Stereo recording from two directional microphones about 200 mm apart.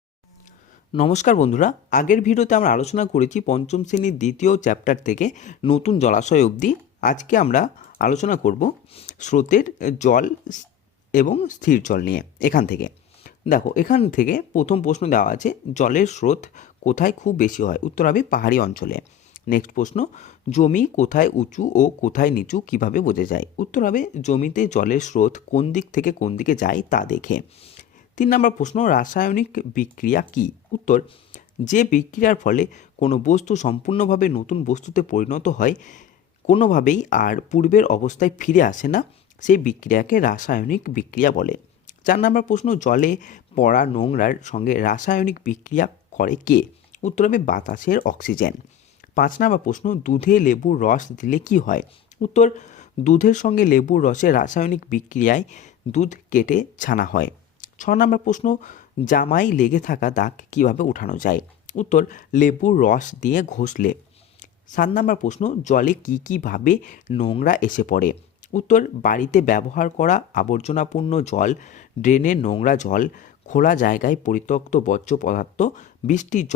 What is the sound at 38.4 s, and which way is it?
Speech, 40° left (ahead or behind).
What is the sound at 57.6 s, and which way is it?
Speech, 40° left (ahead or behind).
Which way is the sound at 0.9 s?
35° left (ahead or behind).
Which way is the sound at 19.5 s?
40° left (ahead or behind).